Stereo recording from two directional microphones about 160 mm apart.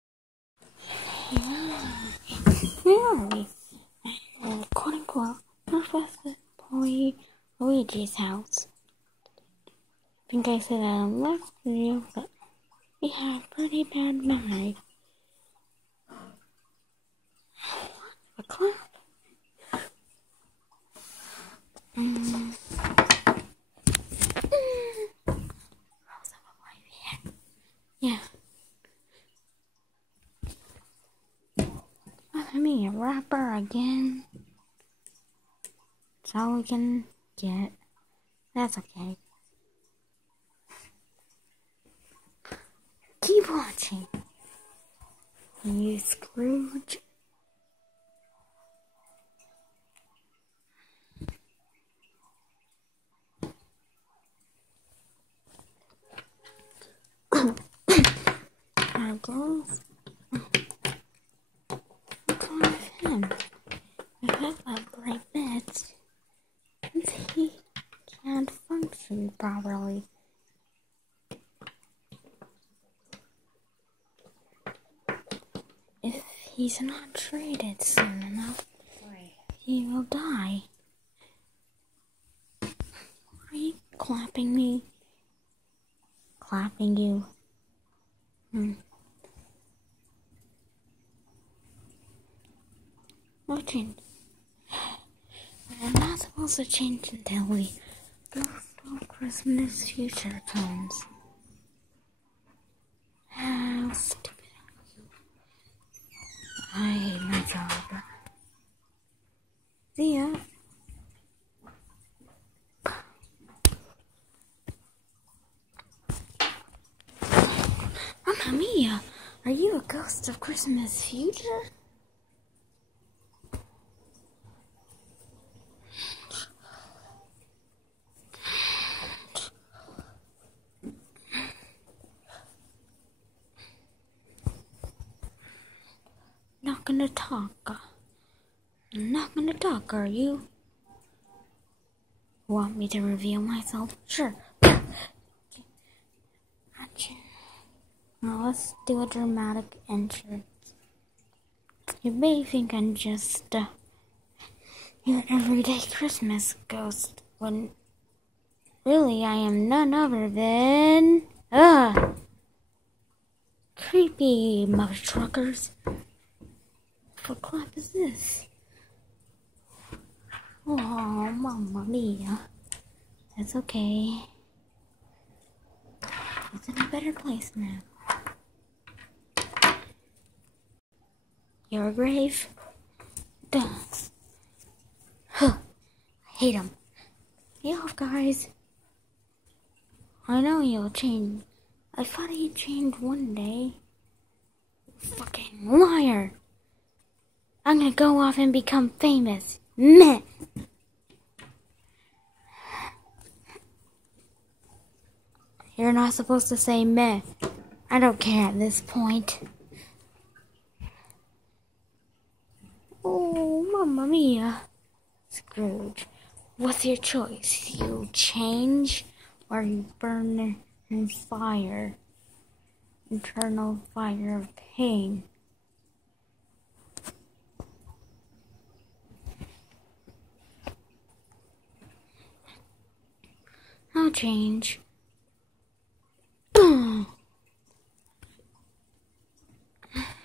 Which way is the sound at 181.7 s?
5° left (ahead or behind).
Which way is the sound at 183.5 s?
10° left (ahead or behind).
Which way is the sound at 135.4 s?
30° left (ahead or behind).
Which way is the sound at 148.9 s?
20° left (ahead or behind).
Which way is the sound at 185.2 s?
Centre (ahead or behind).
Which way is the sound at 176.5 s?
Centre (ahead or behind).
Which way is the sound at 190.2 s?
5° left (ahead or behind).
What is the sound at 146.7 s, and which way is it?
Whispering, 15° left (ahead or behind).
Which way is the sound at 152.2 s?
5° left (ahead or behind).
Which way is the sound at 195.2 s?
10° left (ahead or behind).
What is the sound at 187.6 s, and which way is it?
A woman's voice, 10° left (ahead or behind).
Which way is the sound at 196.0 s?
10° left (ahead or behind).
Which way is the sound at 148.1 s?
30° left (ahead or behind).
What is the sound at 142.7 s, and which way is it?
Whispering, 5° right (ahead or behind).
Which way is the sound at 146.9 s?
30° left (ahead or behind).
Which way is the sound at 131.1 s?
10° left (ahead or behind).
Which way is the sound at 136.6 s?
Centre (ahead or behind).